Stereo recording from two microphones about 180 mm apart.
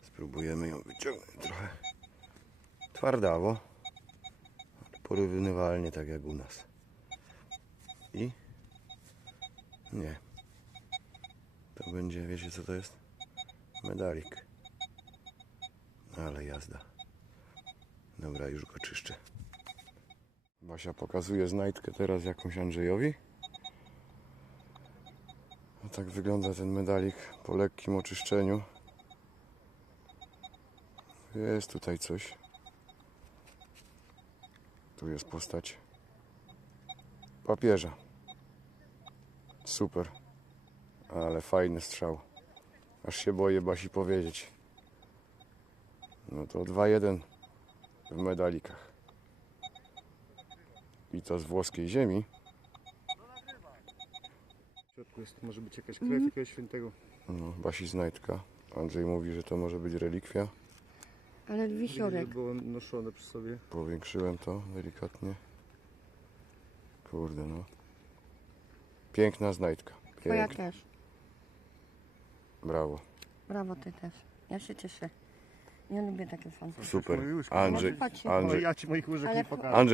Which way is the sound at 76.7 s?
10° right (ahead or behind).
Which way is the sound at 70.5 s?
20° left (ahead or behind).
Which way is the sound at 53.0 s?
30° right (ahead or behind).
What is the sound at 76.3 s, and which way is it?
Speech, 10° left (ahead or behind).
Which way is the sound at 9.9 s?
Centre (ahead or behind).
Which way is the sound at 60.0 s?
Centre (ahead or behind).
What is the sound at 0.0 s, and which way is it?
Speech, centre (ahead or behind).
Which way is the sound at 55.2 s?
25° right (ahead or behind).